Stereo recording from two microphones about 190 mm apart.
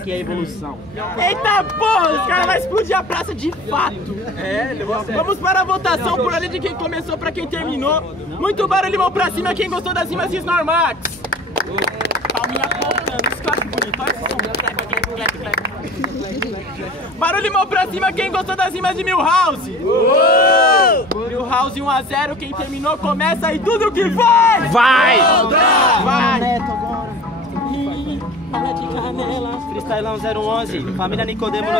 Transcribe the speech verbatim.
Que é a evolução. Eita porra, os caras vão explodir a praça de fato. É, vamos para a votação por ali de quem começou para quem terminou. Muito barulho, mão pra cima, quem gostou das rimas Snormax. Palminha apontando, isso que eu acho bonito. Olha esse som. Barulho, mão pra cima, quem gostou das rimas de Milhouse. Milhouse um a zero, quem terminou começa e tudo que vai! Vai! Vai! Freestylão zero onze, família Nicodemo.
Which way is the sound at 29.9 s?
5° right (ahead or behind).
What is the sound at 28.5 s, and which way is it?
Speech, 25° left (ahead or behind).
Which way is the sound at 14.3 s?
60° left (ahead or behind).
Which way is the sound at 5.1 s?
15° left (ahead or behind).